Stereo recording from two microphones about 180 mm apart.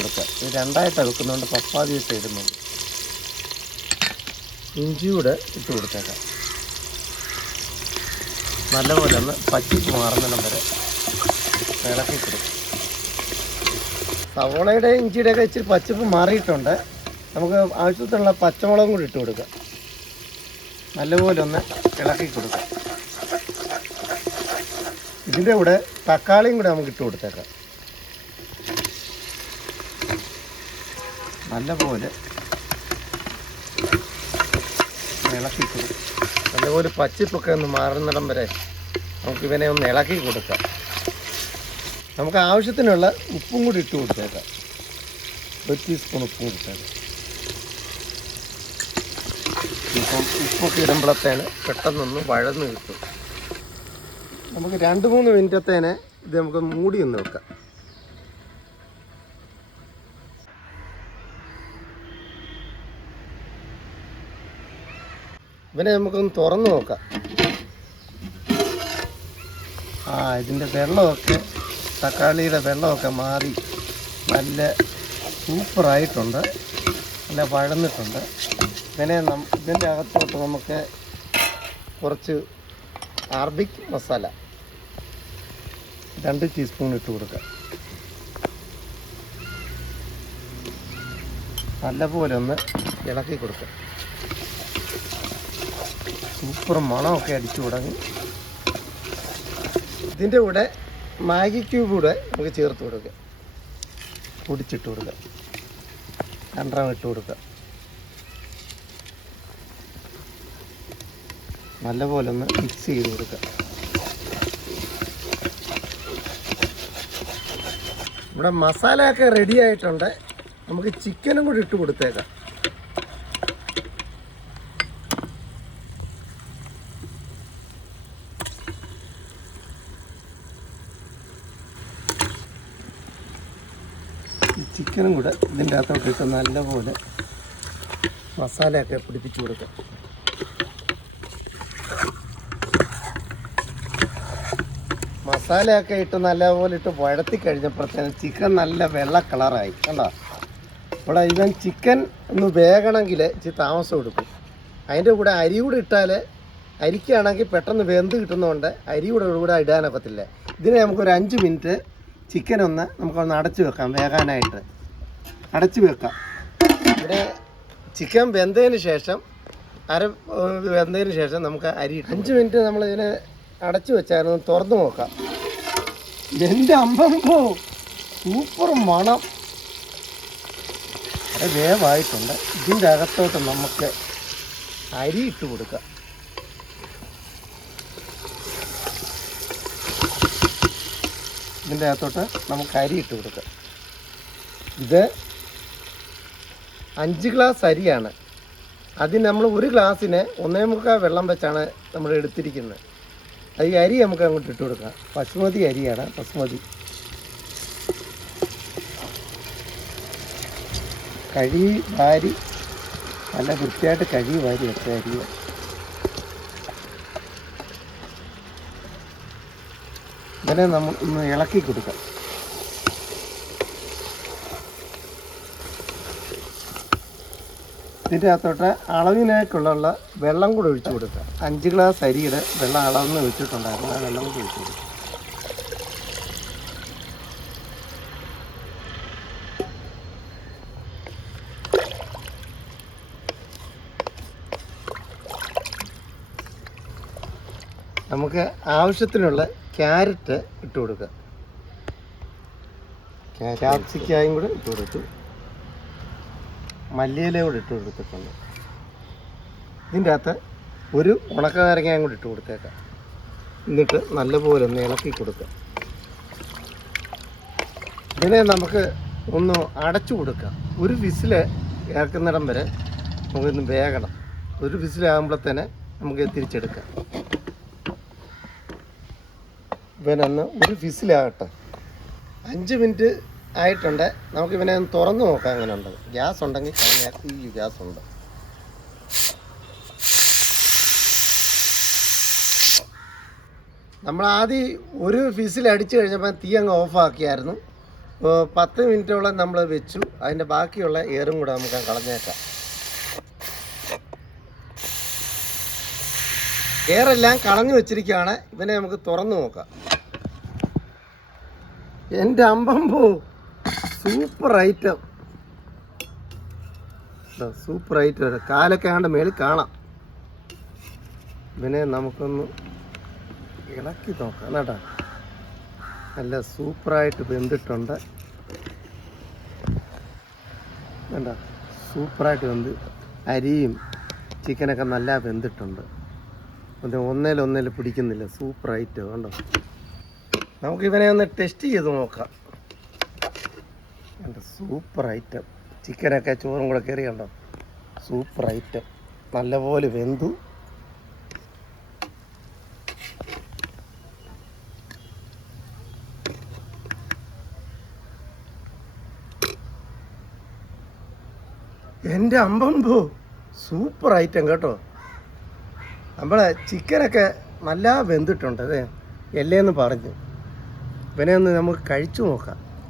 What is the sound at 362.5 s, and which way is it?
Speech, 10° right (ahead or behind).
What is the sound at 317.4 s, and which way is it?
Speech, 10° right (ahead or behind).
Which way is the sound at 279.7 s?
5° right (ahead or behind).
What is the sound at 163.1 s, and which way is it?
Speech, 15° right (ahead or behind).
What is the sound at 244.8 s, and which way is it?
Boat, 10° right (ahead or behind).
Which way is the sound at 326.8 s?
Centre (ahead or behind).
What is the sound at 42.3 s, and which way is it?
Speech, centre (ahead or behind).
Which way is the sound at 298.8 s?
15° right (ahead or behind).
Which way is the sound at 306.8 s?
5° left (ahead or behind).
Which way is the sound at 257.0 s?
Centre (ahead or behind).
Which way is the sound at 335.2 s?
5° left (ahead or behind).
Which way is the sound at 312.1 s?
5° right (ahead or behind).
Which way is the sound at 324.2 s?
5° right (ahead or behind).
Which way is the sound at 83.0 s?
Centre (ahead or behind).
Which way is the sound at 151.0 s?
10° right (ahead or behind).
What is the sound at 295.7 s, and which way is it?
Speech, centre (ahead or behind).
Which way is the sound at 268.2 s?
Centre (ahead or behind).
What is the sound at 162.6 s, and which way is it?
Speech, 15° right (ahead or behind).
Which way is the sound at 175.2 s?
Centre (ahead or behind).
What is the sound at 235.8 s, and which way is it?
Water, centre (ahead or behind).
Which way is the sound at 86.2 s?
5° right (ahead or behind).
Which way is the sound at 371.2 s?
5° right (ahead or behind).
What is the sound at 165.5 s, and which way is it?
Speech, 15° right (ahead or behind).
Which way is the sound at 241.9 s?
Centre (ahead or behind).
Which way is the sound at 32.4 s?
20° left (ahead or behind).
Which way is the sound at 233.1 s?
Centre (ahead or behind).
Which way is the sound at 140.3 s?
10° left (ahead or behind).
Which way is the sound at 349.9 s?
Centre (ahead or behind).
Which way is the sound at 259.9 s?
5° left (ahead or behind).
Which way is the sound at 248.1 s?
Centre (ahead or behind).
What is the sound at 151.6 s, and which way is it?
Speech, 10° right (ahead or behind).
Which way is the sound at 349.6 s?
15° right (ahead or behind).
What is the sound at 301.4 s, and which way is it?
Speech, centre (ahead or behind).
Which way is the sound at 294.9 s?
15° right (ahead or behind).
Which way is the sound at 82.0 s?
5° right (ahead or behind).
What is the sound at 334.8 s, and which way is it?
Speech, 10° right (ahead or behind).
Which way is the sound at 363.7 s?
Centre (ahead or behind).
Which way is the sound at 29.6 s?
Centre (ahead or behind).